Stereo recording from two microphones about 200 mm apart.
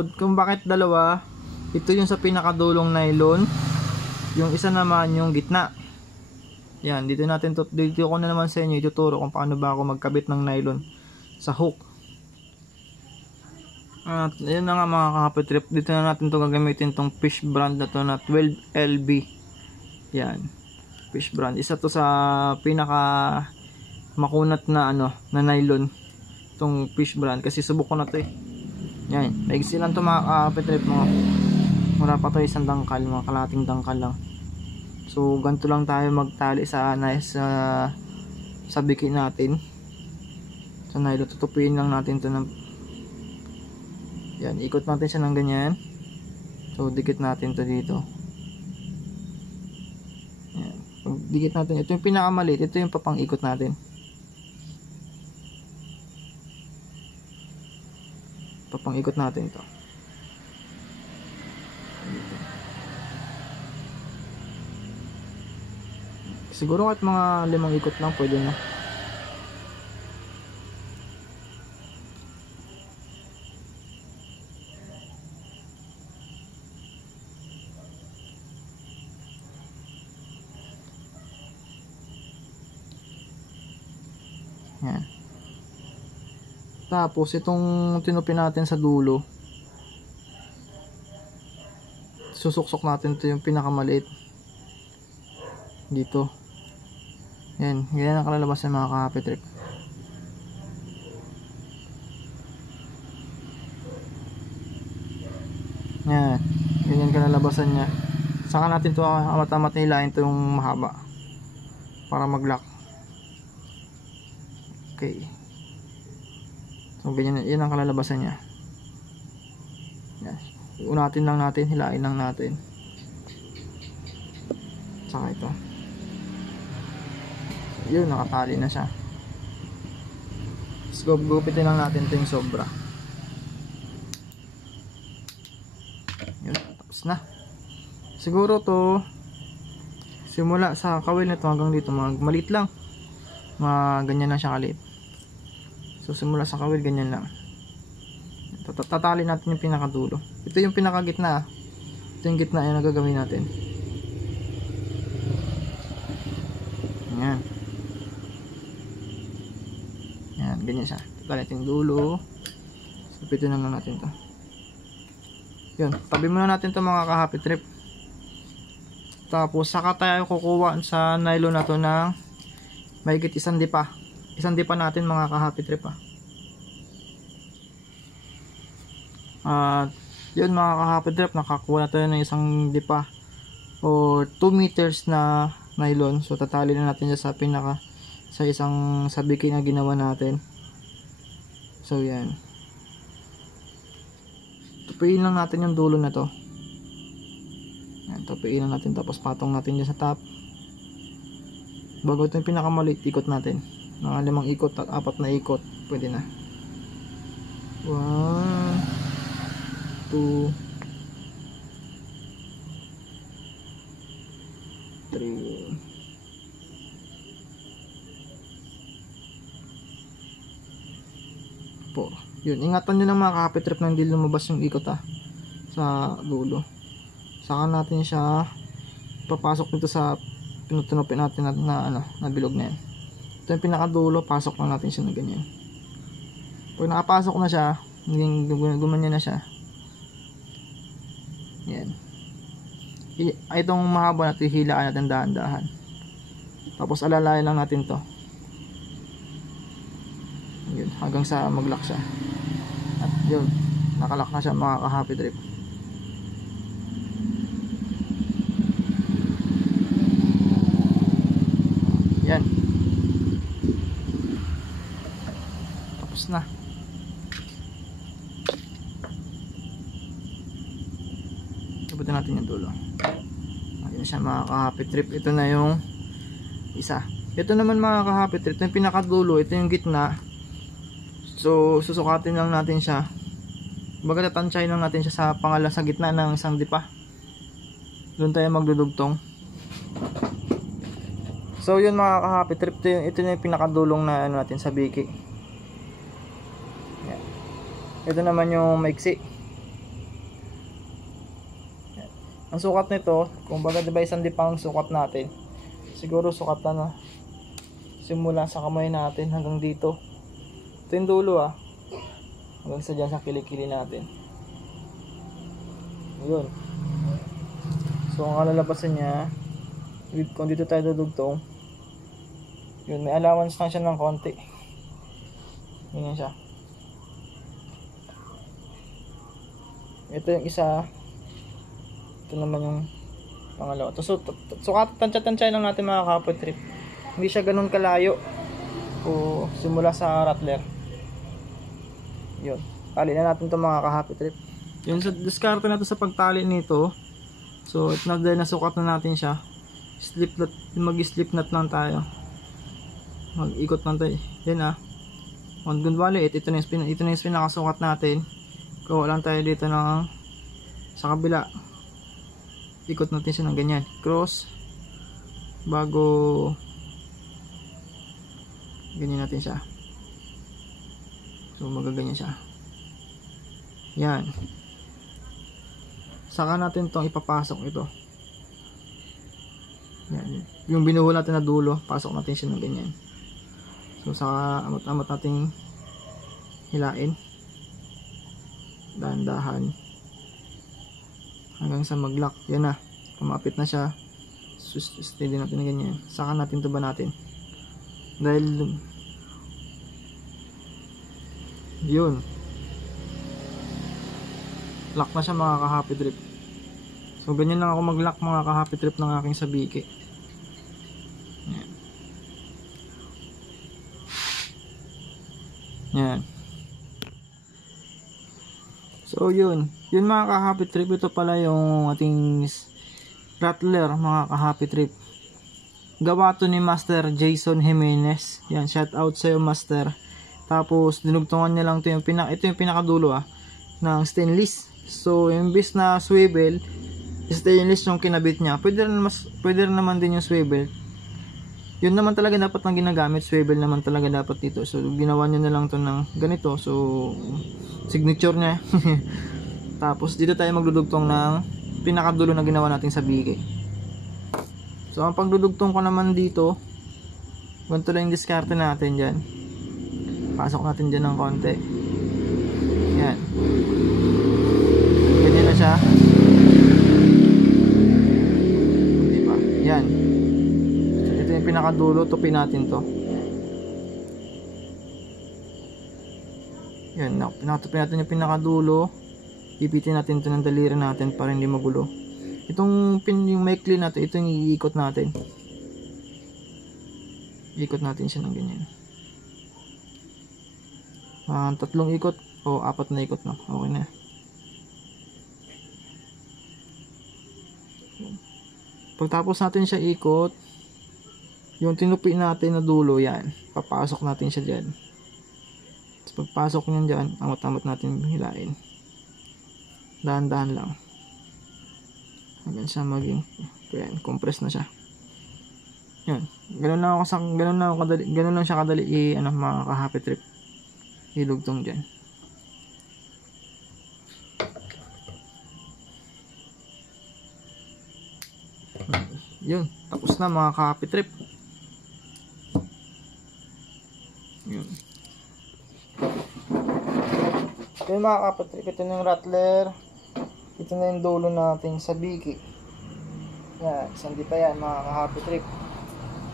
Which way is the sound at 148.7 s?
10° left (ahead or behind).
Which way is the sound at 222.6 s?
20° left (ahead or behind).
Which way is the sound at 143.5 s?
10° left (ahead or behind).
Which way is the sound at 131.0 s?
15° left (ahead or behind).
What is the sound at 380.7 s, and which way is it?
Speech, 15° left (ahead or behind).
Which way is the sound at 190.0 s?
20° left (ahead or behind).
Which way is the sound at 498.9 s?
20° right (ahead or behind).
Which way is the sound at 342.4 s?
5° left (ahead or behind).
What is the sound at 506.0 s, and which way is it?
Speech, 20° right (ahead or behind).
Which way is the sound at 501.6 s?
25° right (ahead or behind).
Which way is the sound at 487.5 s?
15° right (ahead or behind).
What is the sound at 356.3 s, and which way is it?
Speech, 15° left (ahead or behind).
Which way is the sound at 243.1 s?
15° left (ahead or behind).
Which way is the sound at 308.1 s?
10° left (ahead or behind).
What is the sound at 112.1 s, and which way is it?
Speech, 15° left (ahead or behind).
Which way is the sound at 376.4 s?
15° left (ahead or behind).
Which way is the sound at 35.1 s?
15° left (ahead or behind).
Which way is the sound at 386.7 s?
15° left (ahead or behind).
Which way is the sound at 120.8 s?
20° left (ahead or behind).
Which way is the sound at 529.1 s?
10° right (ahead or behind).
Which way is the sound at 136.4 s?
15° left (ahead or behind).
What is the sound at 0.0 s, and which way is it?
Speech, 15° left (ahead or behind).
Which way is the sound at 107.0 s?
15° left (ahead or behind).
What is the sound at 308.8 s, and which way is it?
Speech, 15° left (ahead or behind).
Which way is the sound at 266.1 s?
5° left (ahead or behind).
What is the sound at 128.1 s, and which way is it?
Speech, 15° left (ahead or behind).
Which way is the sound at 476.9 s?
15° right (ahead or behind).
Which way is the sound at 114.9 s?
15° left (ahead or behind).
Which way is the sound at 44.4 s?
15° left (ahead or behind).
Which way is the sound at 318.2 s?
Centre (ahead or behind).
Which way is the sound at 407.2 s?
10° left (ahead or behind).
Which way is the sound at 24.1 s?
15° left (ahead or behind).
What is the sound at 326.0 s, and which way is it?
Speech, 15° left (ahead or behind).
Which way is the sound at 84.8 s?
15° left (ahead or behind).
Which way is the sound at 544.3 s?
Centre (ahead or behind).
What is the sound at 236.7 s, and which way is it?
Speech, 20° left (ahead or behind).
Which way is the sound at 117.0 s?
15° left (ahead or behind).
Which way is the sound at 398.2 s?
10° left (ahead or behind).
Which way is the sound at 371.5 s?
10° left (ahead or behind).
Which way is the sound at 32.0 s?
10° left (ahead or behind).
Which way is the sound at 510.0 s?
20° right (ahead or behind).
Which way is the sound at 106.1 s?
15° left (ahead or behind).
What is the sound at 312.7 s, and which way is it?
Speech, 15° left (ahead or behind).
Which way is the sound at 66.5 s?
20° left (ahead or behind).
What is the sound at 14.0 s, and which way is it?
Speech, 5° left (ahead or behind).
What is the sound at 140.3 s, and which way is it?
Speech, 10° left (ahead or behind).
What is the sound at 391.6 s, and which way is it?
Speech, 15° left (ahead or behind).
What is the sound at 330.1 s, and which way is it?
Speech, 10° left (ahead or behind).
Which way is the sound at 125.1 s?
20° left (ahead or behind).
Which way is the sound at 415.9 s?
10° left (ahead or behind).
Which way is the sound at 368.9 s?
15° left (ahead or behind).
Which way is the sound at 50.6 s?
25° left (ahead or behind).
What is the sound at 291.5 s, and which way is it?
Speech, centre (ahead or behind).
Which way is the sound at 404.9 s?
10° left (ahead or behind).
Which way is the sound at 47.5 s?
15° left (ahead or behind).